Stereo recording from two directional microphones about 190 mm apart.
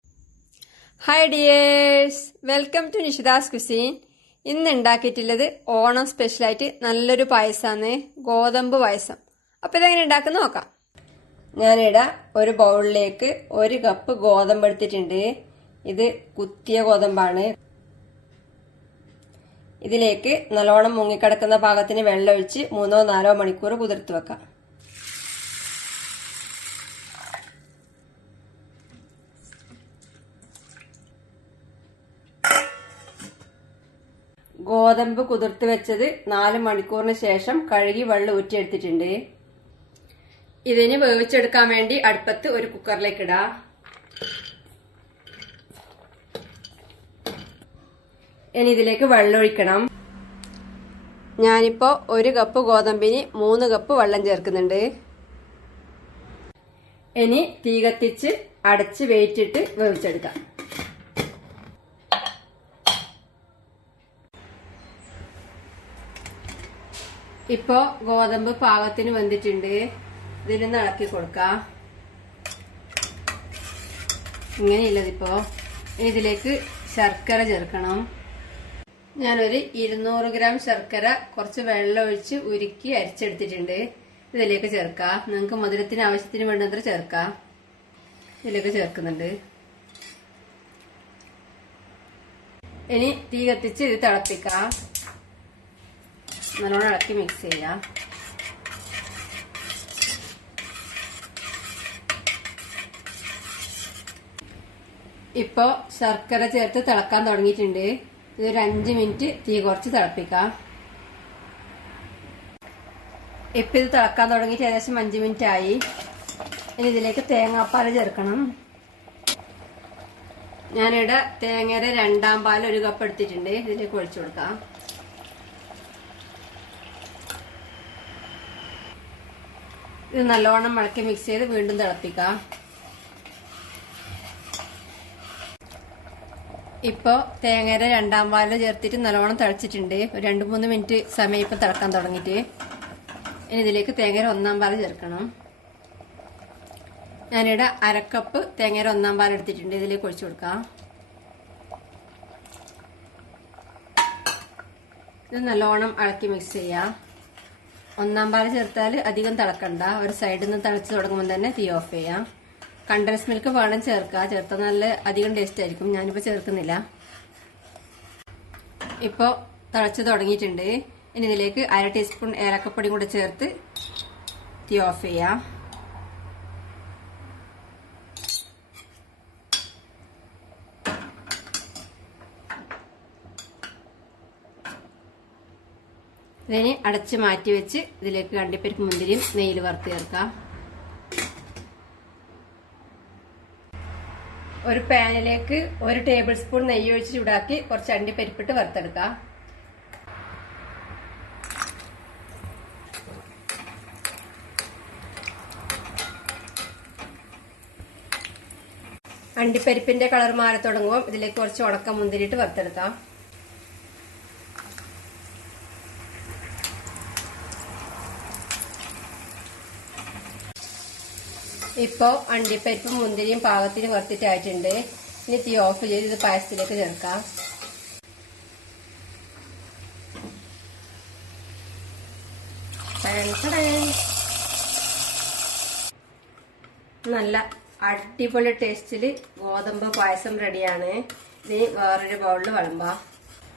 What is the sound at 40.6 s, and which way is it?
A woman's voice, 75° right (ahead or behind).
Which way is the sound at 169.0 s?
50° left (ahead or behind).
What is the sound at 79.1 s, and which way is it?
A woman's voice, 35° left (ahead or behind).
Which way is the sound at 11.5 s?
30° left (ahead or behind).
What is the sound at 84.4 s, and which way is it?
A woman's voice, 40° left (ahead or behind).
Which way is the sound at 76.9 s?
50° left (ahead or behind).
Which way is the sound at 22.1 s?
25° left (ahead or behind).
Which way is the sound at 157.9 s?
55° left (ahead or behind).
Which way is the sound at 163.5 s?
55° left (ahead or behind).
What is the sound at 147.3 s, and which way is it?
A woman's voice, 55° left (ahead or behind).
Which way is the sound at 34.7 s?
30° left (ahead or behind).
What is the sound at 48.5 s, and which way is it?
Speech, 40° left (ahead or behind).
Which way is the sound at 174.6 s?
60° left (ahead or behind).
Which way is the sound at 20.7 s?
25° left (ahead or behind).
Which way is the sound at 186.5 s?
50° left (ahead or behind).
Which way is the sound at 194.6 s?
40° left (ahead or behind).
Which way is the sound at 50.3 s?
5° left (ahead or behind).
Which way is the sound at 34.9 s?
20° left (ahead or behind).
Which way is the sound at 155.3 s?
55° left (ahead or behind).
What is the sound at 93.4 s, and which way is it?
A woman's voice, 45° left (ahead or behind).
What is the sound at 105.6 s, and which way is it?
A woman's voice, 45° left (ahead or behind).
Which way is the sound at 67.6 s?
40° left (ahead or behind).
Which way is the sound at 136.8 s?
55° left (ahead or behind).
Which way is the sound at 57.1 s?
40° left (ahead or behind).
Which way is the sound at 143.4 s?
55° left (ahead or behind).